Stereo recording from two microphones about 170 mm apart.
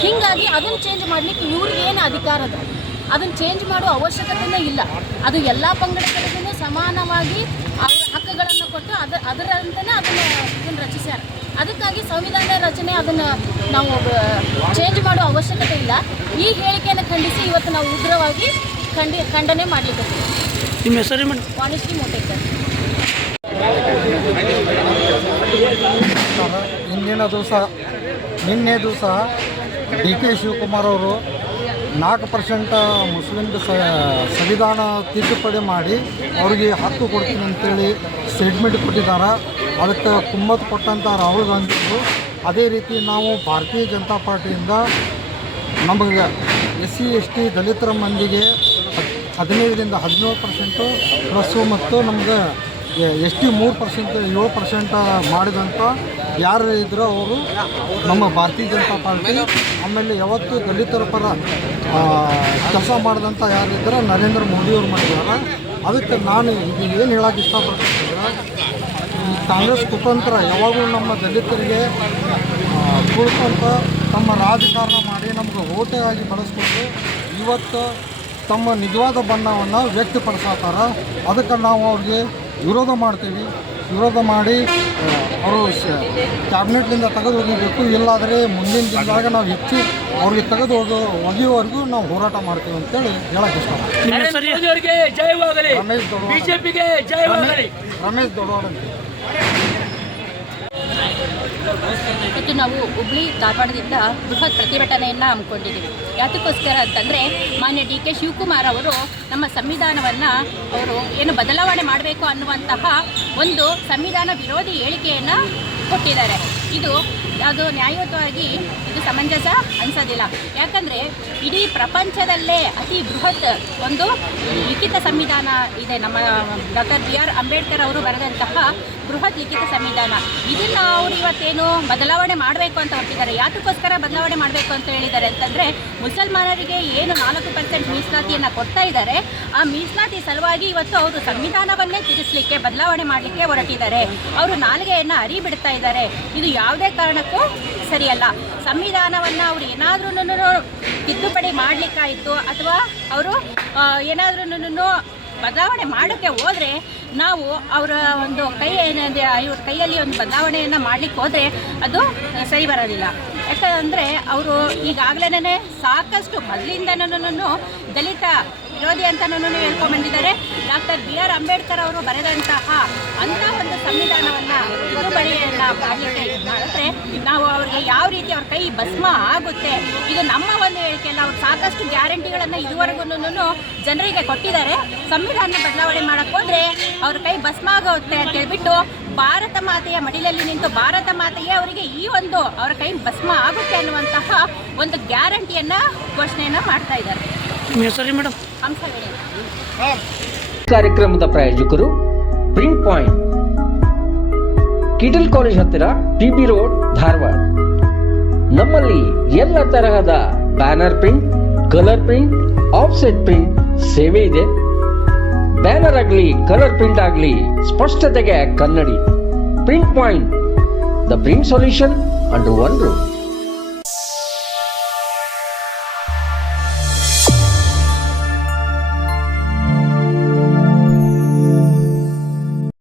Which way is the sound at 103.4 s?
30° left (ahead or behind).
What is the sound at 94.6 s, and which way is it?
A man's voice, 20° left (ahead or behind).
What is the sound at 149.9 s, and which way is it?
A woman's voice, 30° left (ahead or behind).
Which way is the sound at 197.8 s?
10° left (ahead or behind).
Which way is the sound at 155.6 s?
30° left (ahead or behind).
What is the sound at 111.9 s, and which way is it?
A man's voice, 30° left (ahead or behind).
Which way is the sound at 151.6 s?
25° left (ahead or behind).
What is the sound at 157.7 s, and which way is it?
A woman's voice, 30° left (ahead or behind).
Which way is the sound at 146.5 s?
30° left (ahead or behind).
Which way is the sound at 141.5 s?
25° left (ahead or behind).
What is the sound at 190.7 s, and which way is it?
Speech, 30° left (ahead or behind).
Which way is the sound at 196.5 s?
25° left (ahead or behind).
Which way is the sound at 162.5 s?
30° left (ahead or behind).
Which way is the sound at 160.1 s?
30° left (ahead or behind).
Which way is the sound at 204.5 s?
Centre (ahead or behind).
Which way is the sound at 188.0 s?
30° left (ahead or behind).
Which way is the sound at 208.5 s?
Centre (ahead or behind).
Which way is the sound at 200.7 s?
Centre (ahead or behind).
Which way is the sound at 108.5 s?
25° left (ahead or behind).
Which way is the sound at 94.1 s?
10° left (ahead or behind).